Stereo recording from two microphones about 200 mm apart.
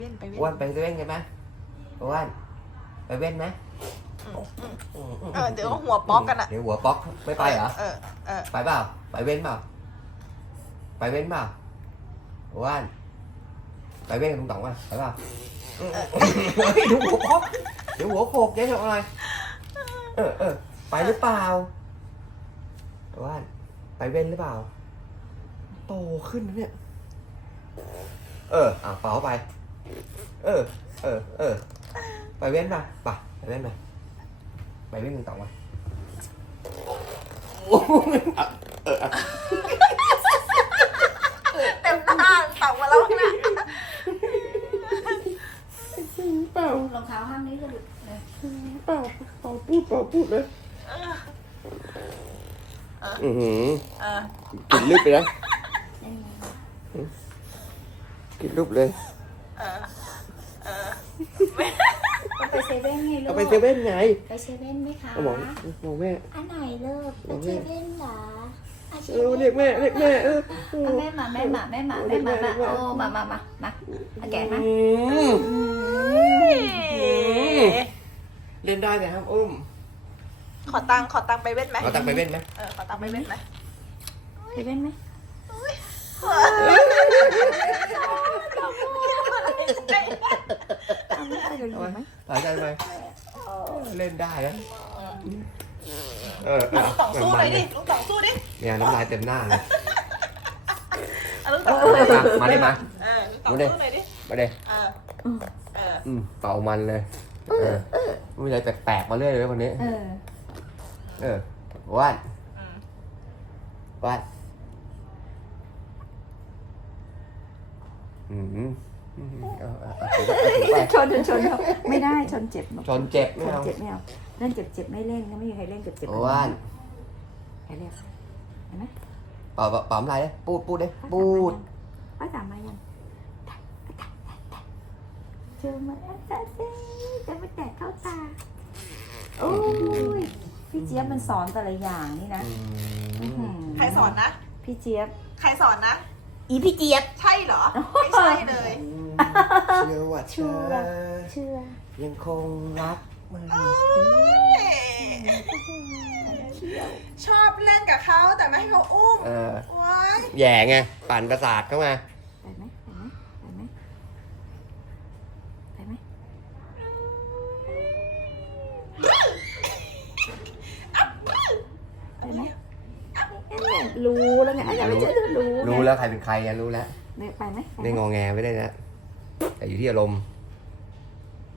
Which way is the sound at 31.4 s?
5° right (ahead or behind).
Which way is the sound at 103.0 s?
60° right (ahead or behind).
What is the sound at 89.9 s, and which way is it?
Speech, 30° right (ahead or behind).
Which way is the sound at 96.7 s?
35° right (ahead or behind).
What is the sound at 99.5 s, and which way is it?
Snicker, 35° right (ahead or behind).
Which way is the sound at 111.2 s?
Centre (ahead or behind).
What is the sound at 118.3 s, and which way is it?
A man's voice, 5° right (ahead or behind).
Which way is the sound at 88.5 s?
15° right (ahead or behind).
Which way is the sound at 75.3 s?
15° right (ahead or behind).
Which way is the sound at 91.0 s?
35° right (ahead or behind).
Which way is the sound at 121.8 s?
15° left (ahead or behind).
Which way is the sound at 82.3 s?
Centre (ahead or behind).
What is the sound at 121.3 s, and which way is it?
A man's voice, centre (ahead or behind).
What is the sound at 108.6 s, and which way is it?
Speech, 15° right (ahead or behind).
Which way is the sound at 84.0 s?
Centre (ahead or behind).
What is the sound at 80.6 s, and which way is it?
A woman's voice, centre (ahead or behind).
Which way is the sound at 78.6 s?
40° right (ahead or behind).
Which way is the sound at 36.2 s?
Centre (ahead or behind).